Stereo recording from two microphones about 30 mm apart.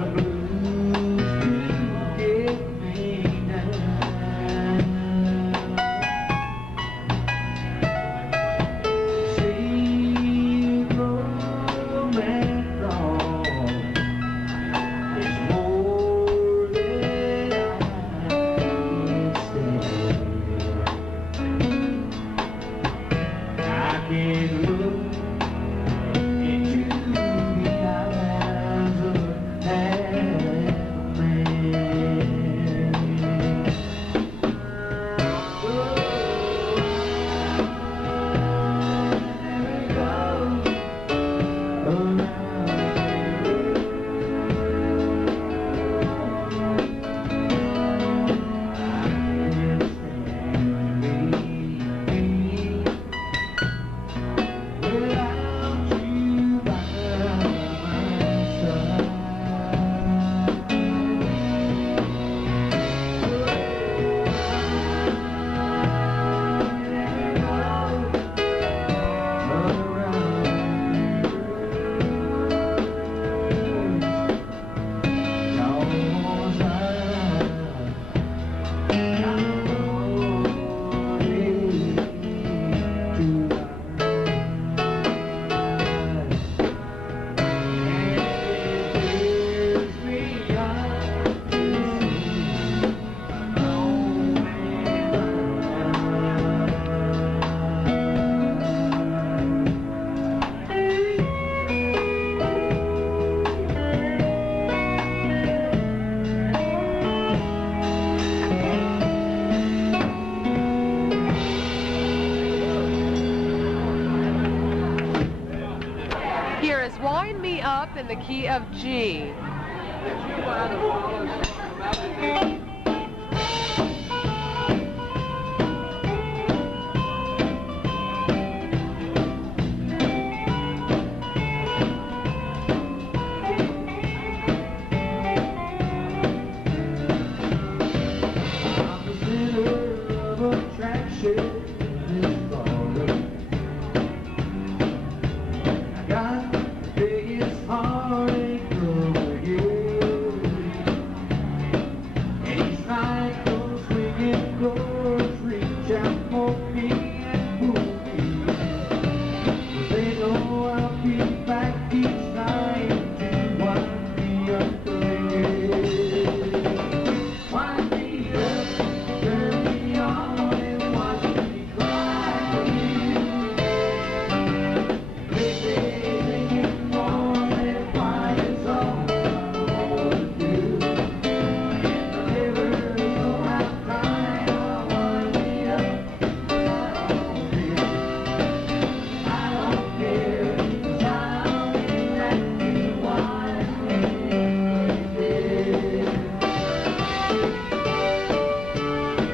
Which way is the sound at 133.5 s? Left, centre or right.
Right.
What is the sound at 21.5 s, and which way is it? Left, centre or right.
Music, right.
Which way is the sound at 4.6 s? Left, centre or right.
Right.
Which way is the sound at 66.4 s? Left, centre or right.
Right.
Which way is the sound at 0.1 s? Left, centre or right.
Right.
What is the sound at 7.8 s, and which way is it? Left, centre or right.
Music, right.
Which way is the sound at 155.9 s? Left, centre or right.
Right.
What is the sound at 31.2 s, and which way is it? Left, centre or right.
Music, right.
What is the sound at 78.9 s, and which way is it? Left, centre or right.
Music, right.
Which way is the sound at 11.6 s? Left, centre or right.
Right.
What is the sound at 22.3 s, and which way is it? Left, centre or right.
Music, right.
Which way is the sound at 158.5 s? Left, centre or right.
Right.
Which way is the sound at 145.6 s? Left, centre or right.
Right.